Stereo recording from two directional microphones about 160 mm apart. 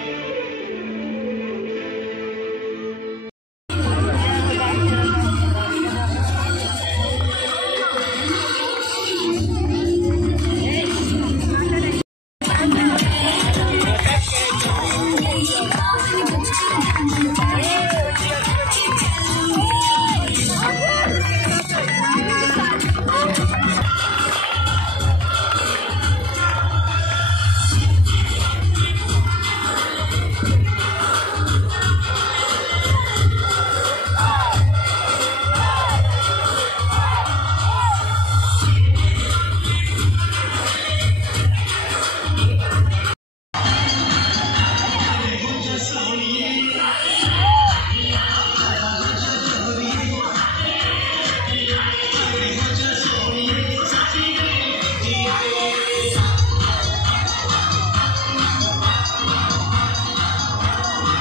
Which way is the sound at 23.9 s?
30° right (ahead or behind).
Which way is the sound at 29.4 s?
30° right (ahead or behind).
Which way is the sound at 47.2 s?
35° right (ahead or behind).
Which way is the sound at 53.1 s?
45° right (ahead or behind).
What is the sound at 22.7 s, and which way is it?
Music, 45° right (ahead or behind).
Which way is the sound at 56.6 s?
35° right (ahead or behind).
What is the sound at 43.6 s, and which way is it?
Music, 40° right (ahead or behind).